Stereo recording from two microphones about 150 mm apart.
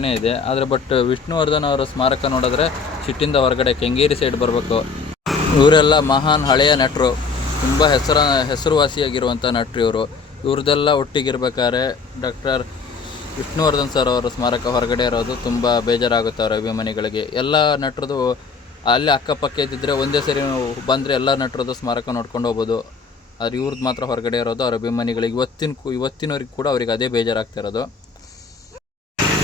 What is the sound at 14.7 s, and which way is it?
A man's voice, 30° left (ahead or behind).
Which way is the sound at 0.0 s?
40° left (ahead or behind).